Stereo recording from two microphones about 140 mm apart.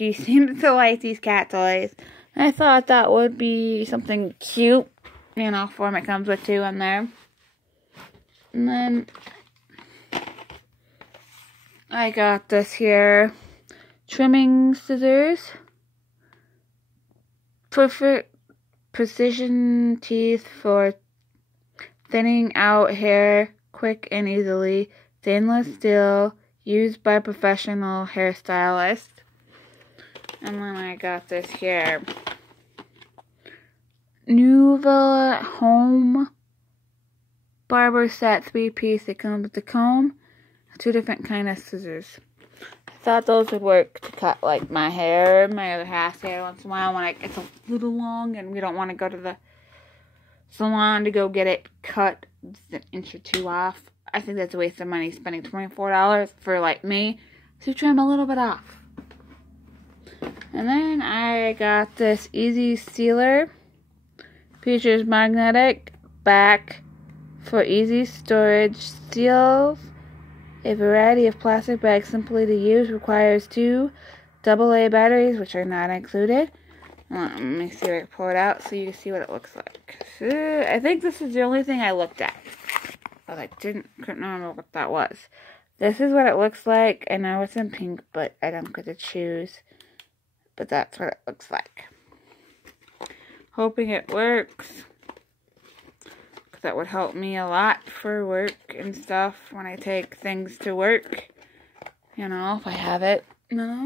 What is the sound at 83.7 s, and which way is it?
Speech, 5° left (ahead or behind).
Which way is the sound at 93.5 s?
10° left (ahead or behind).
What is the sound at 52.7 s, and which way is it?
Speech, centre (ahead or behind).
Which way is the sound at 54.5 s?
20° right (ahead or behind).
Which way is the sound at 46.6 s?
5° left (ahead or behind).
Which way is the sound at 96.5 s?
10° left (ahead or behind).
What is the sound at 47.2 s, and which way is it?
Speech, 15° left (ahead or behind).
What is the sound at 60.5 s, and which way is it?
Speech, centre (ahead or behind).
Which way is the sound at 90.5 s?
5° left (ahead or behind).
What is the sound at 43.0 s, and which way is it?
Speech, 10° right (ahead or behind).